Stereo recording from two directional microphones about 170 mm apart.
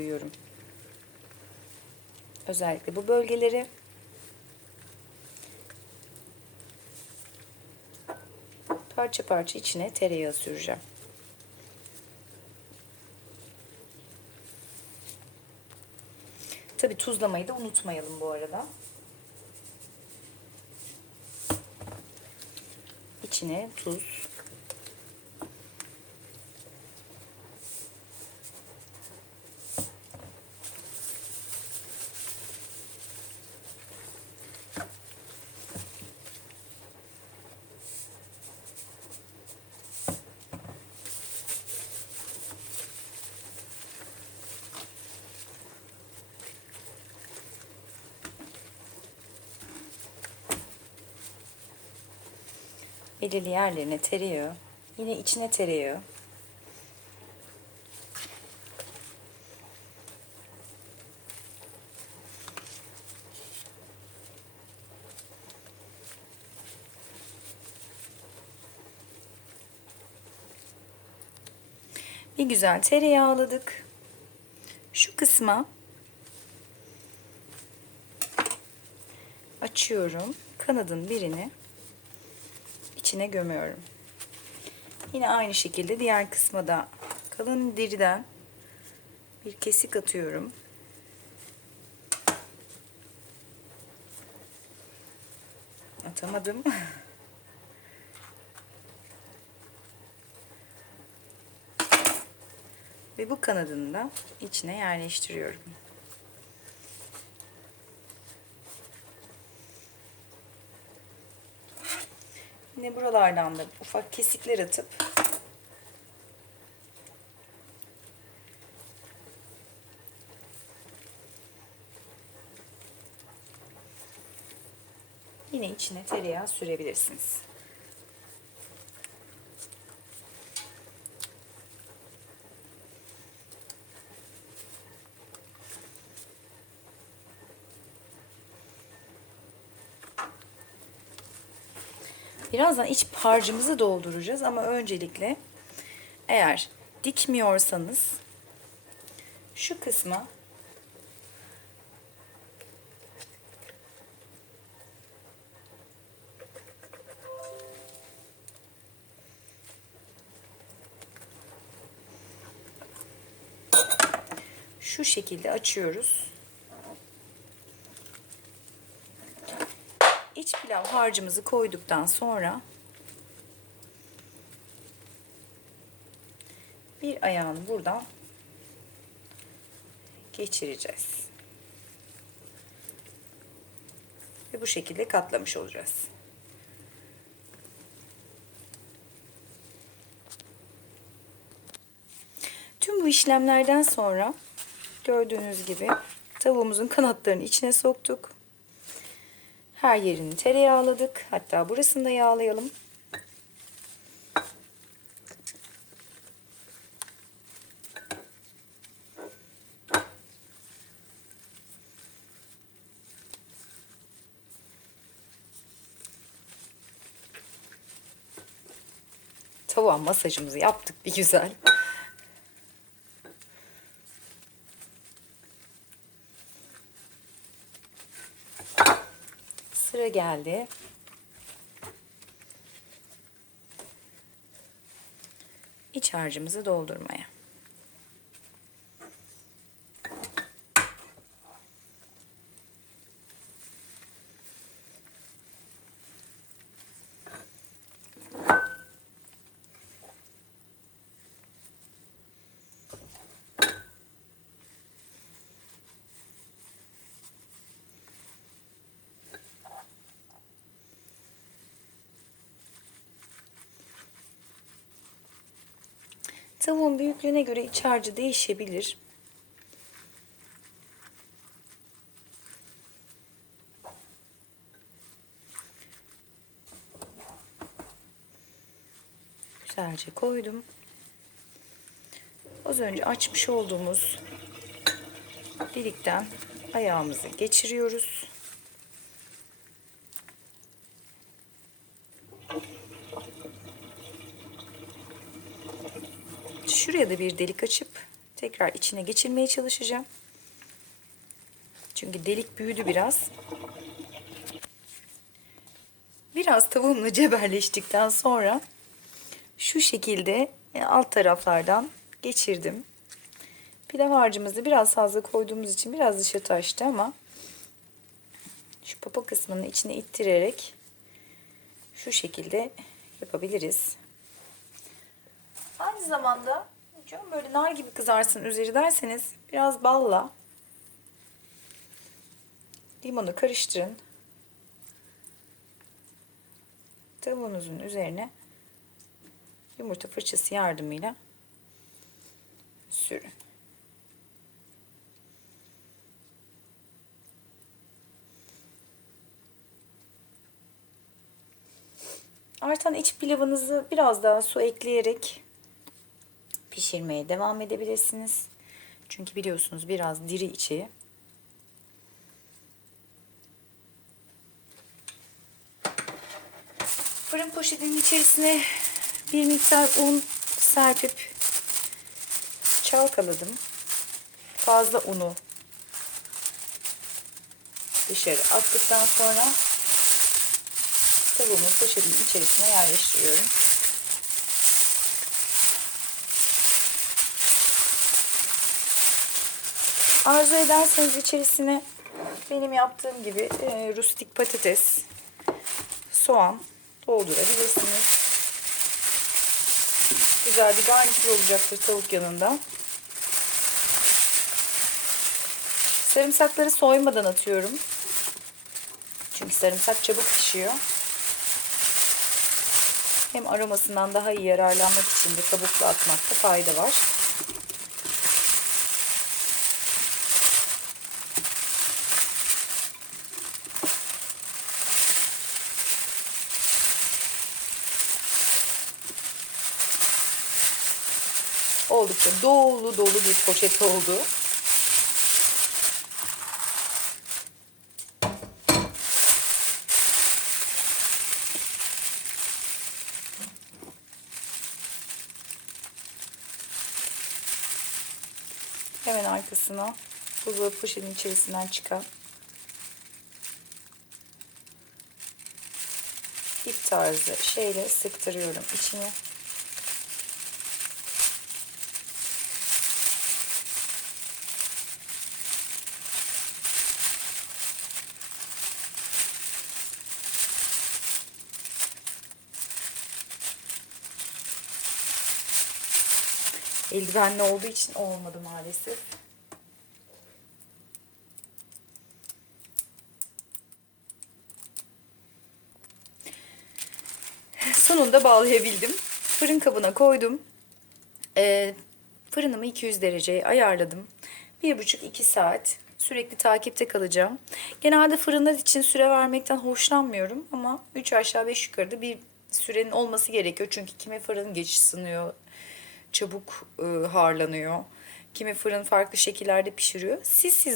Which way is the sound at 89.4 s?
55° left (ahead or behind).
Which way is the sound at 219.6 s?
35° left (ahead or behind).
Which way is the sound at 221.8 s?
40° left (ahead or behind).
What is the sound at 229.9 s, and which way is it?
A woman's voice, 30° left (ahead or behind).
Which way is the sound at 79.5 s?
40° left (ahead or behind).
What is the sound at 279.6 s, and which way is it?
Speech, 40° left (ahead or behind).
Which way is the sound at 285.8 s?
45° left (ahead or behind).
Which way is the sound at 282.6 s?
50° left (ahead or behind).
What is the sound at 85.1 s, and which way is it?
A woman's voice, 35° left (ahead or behind).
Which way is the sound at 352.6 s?
30° left (ahead or behind).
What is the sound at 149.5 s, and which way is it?
A woman's voice, 40° left (ahead or behind).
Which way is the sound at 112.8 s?
55° left (ahead or behind).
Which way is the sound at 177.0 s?
40° left (ahead or behind).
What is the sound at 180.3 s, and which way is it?
Speech, 40° left (ahead or behind).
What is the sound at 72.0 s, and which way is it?
A woman's voice, 45° left (ahead or behind).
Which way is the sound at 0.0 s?
35° left (ahead or behind).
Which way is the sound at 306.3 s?
50° left (ahead or behind).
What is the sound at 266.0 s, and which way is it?
Speech, 40° left (ahead or behind).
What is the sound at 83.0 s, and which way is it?
Speech, 40° left (ahead or behind).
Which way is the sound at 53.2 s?
30° left (ahead or behind).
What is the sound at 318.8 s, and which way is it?
Speech, 30° left (ahead or behind).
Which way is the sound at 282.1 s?
45° left (ahead or behind).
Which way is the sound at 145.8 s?
45° left (ahead or behind).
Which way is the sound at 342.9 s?
30° left (ahead or behind).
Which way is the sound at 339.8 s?
35° left (ahead or behind).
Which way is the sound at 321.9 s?
35° left (ahead or behind).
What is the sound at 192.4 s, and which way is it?
Speech, 40° left (ahead or behind).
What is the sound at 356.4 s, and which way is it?
A woman's voice, 30° left (ahead or behind).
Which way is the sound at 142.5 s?
30° left (ahead or behind).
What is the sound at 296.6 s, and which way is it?
Speech, 45° left (ahead or behind).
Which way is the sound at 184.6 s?
45° left (ahead or behind).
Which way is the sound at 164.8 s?
45° left (ahead or behind).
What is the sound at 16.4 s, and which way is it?
Speech, 40° left (ahead or behind).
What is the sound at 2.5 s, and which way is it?
Speech, 35° left (ahead or behind).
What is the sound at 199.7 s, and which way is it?
Speech, 35° left (ahead or behind).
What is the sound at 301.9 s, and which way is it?
Speech, 45° left (ahead or behind).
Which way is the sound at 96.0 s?
50° left (ahead or behind).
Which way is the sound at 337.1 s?
35° left (ahead or behind).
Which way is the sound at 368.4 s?
45° left (ahead or behind).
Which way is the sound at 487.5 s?
45° left (ahead or behind).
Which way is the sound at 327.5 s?
40° left (ahead or behind).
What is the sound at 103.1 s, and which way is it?
Speech, 55° left (ahead or behind).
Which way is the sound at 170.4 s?
40° left (ahead or behind).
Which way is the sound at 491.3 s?
50° left (ahead or behind).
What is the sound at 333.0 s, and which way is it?
Speech, 35° left (ahead or behind).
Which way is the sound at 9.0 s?
35° left (ahead or behind).